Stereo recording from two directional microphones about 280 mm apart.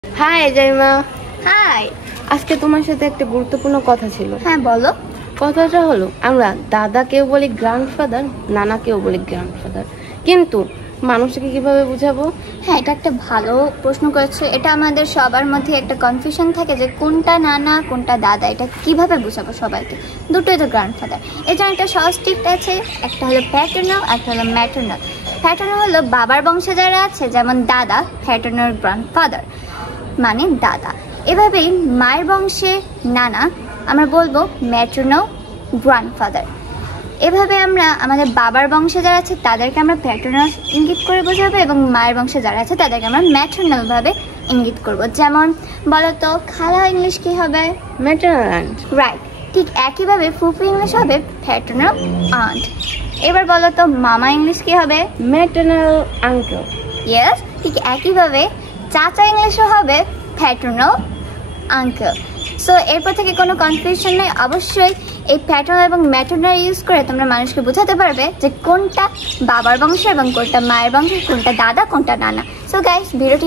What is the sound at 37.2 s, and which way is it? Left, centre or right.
A woman's voice, centre.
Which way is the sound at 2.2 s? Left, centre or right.
Centre.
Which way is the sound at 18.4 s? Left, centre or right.
Centre.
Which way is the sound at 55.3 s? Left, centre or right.
Centre.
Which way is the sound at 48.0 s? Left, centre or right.
Centre.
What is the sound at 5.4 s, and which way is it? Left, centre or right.
A woman's voice, centre.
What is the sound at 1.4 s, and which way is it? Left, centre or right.
Speech, left.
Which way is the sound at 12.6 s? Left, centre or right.
Centre.